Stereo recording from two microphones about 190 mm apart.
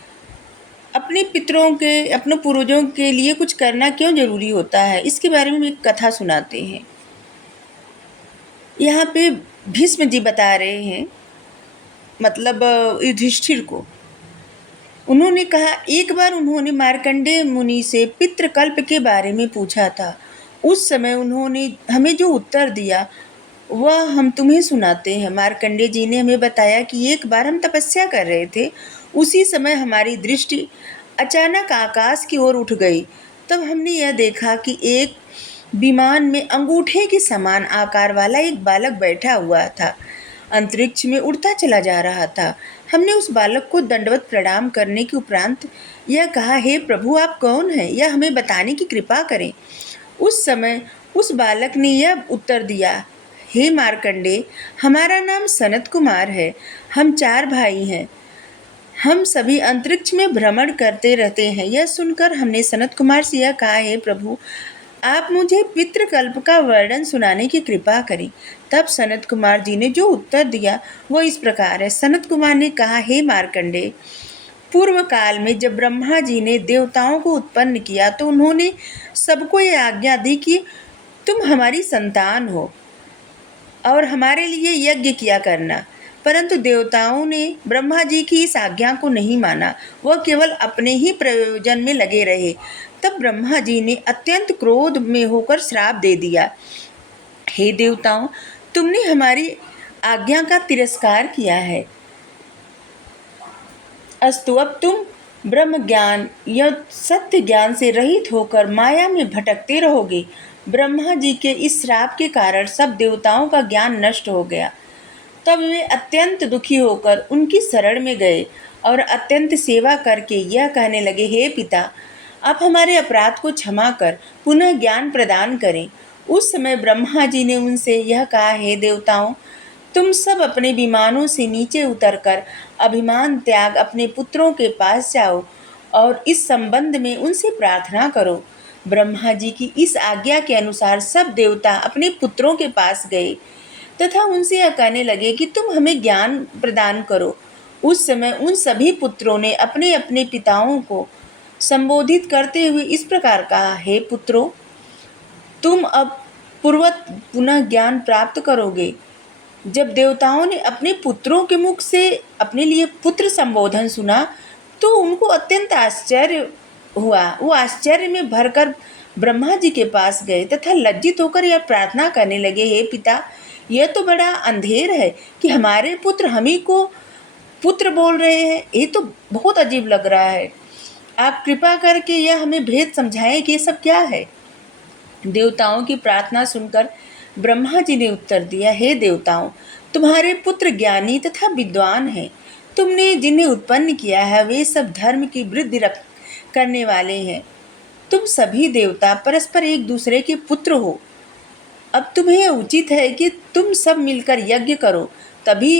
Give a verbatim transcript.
अपने पितरों के अपने पूर्वजों के लिए कुछ करना क्यों ज़रूरी होता है, इसके बारे में एक कथा सुनाते हैं। यहाँ पे भीष्म जी बता रहे हैं, मतलब युधिष्ठिर को। उन्होंने कहा, एक बार उन्होंने मार्कंडेय मुनि से पितृकल्प के बारे में पूछा था। उस समय उन्होंने हमें जो उत्तर दिया वह हम तुम्हें सुनाते हैं। मार्कंडेय जी ने हमें बताया कि एक बार हम तपस्या कर रहे थे, उसी समय हमारी दृष्टि अचानक आकाश की ओर उठ गई। तब हमने यह देखा कि एक विमान में अंगूठे के समान आकार वाला एक बालक बैठा हुआ था, अंतरिक्ष में उड़ता चला जा रहा था। हमने उस बालक को दंडवत प्रणाम करने के उपरांत यह कहा, हे प्रभु, आप कौन हैं, यह हमें बताने की कृपा करें। उस समय उस बालक ने यह उत्तर दिया, हे मार्कंडेय, हमारा नाम सनत कुमार है। हम चार भाई हैं। हम सभी अंतरिक्ष में भ्रमण करते रहते हैं। यह सुनकर हमने सनत कुमार से यह कहा, हे प्रभु, आप मुझे पितृकल्प का वर्णन सुनाने की कृपा करें। तब सनत कुमार जी ने जो उत्तर दिया वह इस प्रकार है। सनत कुमार ने कहा, हे मार्कंडेय, पूर्व काल में जब ब्रह्मा जी ने देवताओं को उत्पन्न किया तो उन्होंने सबको ये आज्ञा दी कि तुम हमारी संतान हो और हमारे लिए यज्ञ किया करना। परंतु देवताओं ने ब्रह्मा जी की इस आज्ञा को नहीं माना, वह केवल अपने ही प्रयोजन में लगे रहे। तब ब्रह्मा जी ने अत्यंत क्रोध में होकर श्राप दे दिया, हे देवताओं, तुमने हमारी आज्ञा का तिरस्कार किया है। अस्तु, अब तुम ब्रह्म ज्ञान या सत्य ज्ञान से रहित होकर माया में भटकते रहोगे। ब्रह्मा जी के इस श्राप के कारण सब देवताओं का ज्ञान नष्ट हो गया। तब वे अत्यंत दुखी होकर उनकी शरण में गए और अत्यंत सेवा करके यह कहने लगे, हे पिता, आप हमारे अपराध को क्षमा कर पुनः ज्ञान प्रदान करें। उस समय ब्रह्मा जी ने उनसे यह कहा, हे देवताओं, तुम सब अपने विमानों से नीचे उतरकर अभिमान त्याग अपने पुत्रों के पास जाओ और इस संबंध में उनसे प्रार्थना करो। ब्रह्मा जी की इस आज्ञा के अनुसार सब देवता अपने पुत्रों के पास गए तथा उनसे यह कहने लगे कि तुम हमें ज्ञान प्रदान करो। उस समय उन सभी पुत्रों ने अपने अपने पिताओं को संबोधित करते हुए इस प्रकार कहा, हे पुत्रों, तुम अब पूर्वत पुनः ज्ञान प्राप्त करोगे। जब देवताओं ने अपने पुत्रों के मुख से अपने लिए पुत्र संबोधन सुना तो उनको अत्यंत आश्चर्य हुआ। वो आश्चर्य में भरकर ब्रह्मा जी के पास गए तथा लज्जित होकर यह प्रार्थना करने लगे, हे पिता, यह तो बड़ा अंधेर है कि हमारे पुत्र हम ही को पुत्र बोल रहे हैं। ये तो बहुत अजीब लग रहा है। आप कृपा करके यह हमें भेद समझाएं कि ये सब क्या है। देवताओं की प्रार्थना सुनकर ब्रह्मा जी ने उत्तर दिया, हे देवताओं, तुम्हारे पुत्र ज्ञानी तथा विद्वान हैं। तुमने जिन्हें उत्पन्न किया है वे सब धर्म की वृद्धि रख करने वाले हैं। तुम सभी देवता परस्पर एक दूसरे के पुत्र हो। अब तुम्हें उचित है कि तुम सब मिलकर यज्ञ करो, तभी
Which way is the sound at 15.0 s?
40° left (ahead or behind).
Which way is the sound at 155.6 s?
40° left (ahead or behind).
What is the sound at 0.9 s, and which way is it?
Speech, 45° left (ahead or behind).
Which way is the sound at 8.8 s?
40° left (ahead or behind).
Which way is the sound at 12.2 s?
40° left (ahead or behind).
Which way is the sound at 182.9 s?
45° left (ahead or behind).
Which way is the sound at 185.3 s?
45° left (ahead or behind).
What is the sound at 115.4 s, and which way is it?
A woman's voice, 40° left (ahead or behind).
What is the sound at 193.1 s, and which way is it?
A woman's voice, 45° left (ahead or behind).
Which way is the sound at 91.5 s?
50° left (ahead or behind).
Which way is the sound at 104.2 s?
40° left (ahead or behind).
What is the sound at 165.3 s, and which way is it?
Speech, 40° left (ahead or behind).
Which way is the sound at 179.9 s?
45° left (ahead or behind).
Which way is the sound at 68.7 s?
45° left (ahead or behind).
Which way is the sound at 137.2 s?
40° left (ahead or behind).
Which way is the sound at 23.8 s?
45° left (ahead or behind).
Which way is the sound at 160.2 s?
40° left (ahead or behind).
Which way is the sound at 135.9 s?
40° left (ahead or behind).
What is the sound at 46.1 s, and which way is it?
Speech, 45° left (ahead or behind).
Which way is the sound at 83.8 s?
45° left (ahead or behind).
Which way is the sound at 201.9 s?
45° left (ahead or behind).